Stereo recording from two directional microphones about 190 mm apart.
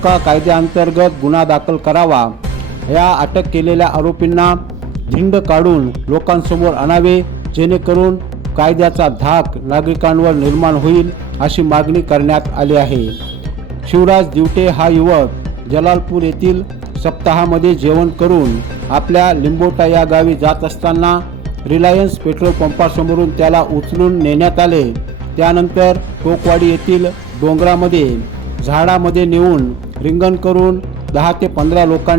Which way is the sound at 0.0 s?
30° right (ahead or behind).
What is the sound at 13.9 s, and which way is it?
A man's voice, 30° right (ahead or behind).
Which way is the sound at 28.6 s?
35° right (ahead or behind).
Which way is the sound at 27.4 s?
30° right (ahead or behind).